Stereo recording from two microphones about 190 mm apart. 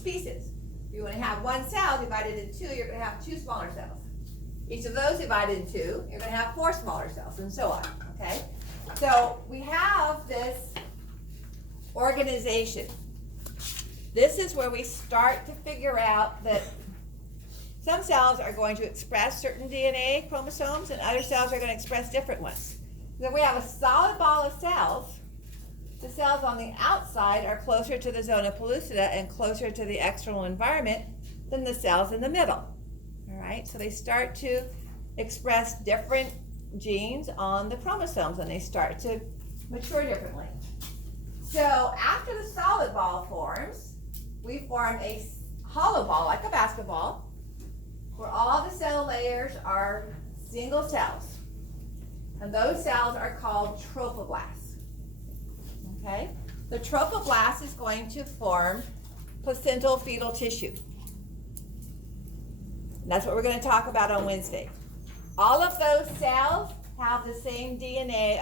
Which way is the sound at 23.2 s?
40° left (ahead or behind).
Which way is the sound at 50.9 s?
20° left (ahead or behind).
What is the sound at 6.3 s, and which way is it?
A woman's voice, 15° left (ahead or behind).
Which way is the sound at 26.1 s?
40° left (ahead or behind).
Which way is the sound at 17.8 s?
40° left (ahead or behind).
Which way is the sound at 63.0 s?
30° left (ahead or behind).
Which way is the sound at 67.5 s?
30° left (ahead or behind).